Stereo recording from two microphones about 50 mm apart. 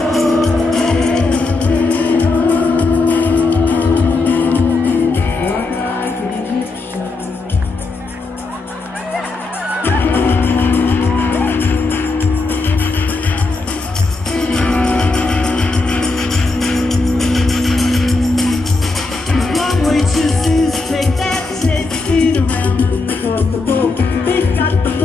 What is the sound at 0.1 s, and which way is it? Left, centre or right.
Music, centre.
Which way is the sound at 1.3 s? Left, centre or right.
Left.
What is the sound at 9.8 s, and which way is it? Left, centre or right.
Music, left.